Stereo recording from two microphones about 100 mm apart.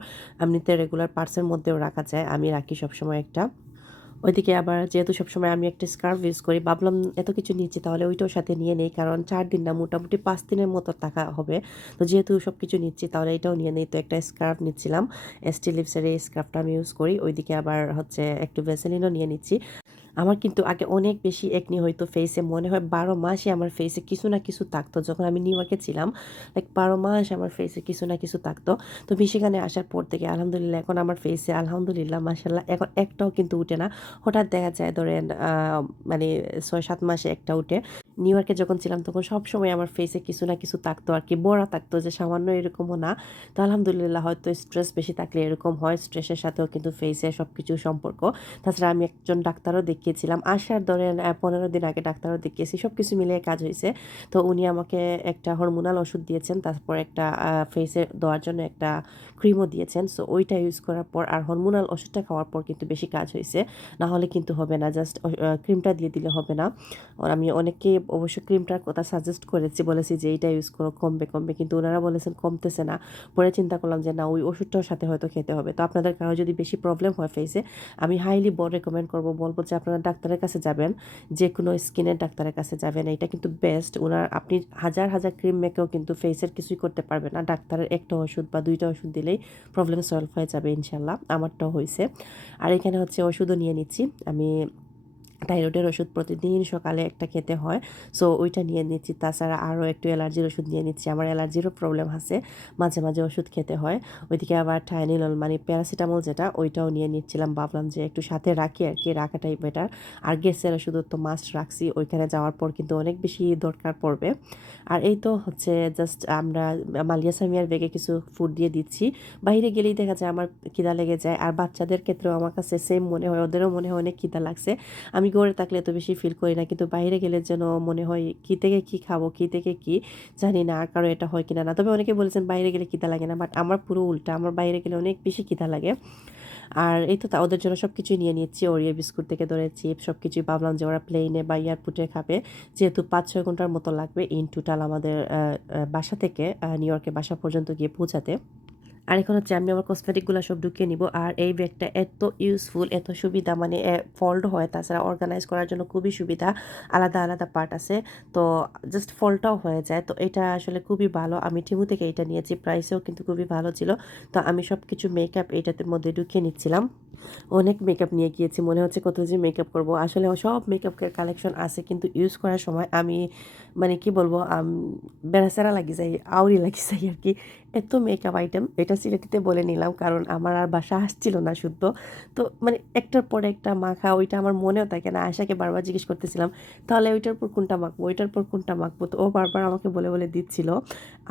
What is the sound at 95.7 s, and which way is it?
Speech, 20° left (ahead or behind).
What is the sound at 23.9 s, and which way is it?
Speech, 10° left (ahead or behind).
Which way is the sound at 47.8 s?
15° left (ahead or behind).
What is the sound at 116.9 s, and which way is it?
Speech, 5° left (ahead or behind).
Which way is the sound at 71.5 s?
20° left (ahead or behind).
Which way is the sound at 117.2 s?
20° left (ahead or behind).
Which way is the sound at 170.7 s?
25° left (ahead or behind).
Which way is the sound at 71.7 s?
20° left (ahead or behind).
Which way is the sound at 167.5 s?
20° left (ahead or behind).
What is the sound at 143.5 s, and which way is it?
Speech, 20° left (ahead or behind).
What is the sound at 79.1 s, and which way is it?
Speech, centre (ahead or behind).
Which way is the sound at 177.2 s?
15° left (ahead or behind).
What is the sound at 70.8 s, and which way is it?
Speech, 5° left (ahead or behind).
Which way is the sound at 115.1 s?
15° left (ahead or behind).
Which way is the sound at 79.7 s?
15° left (ahead or behind).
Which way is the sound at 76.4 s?
5° left (ahead or behind).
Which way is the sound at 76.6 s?
15° left (ahead or behind).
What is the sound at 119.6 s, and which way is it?
A woman's voice, 20° left (ahead or behind).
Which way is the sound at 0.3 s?
20° left (ahead or behind).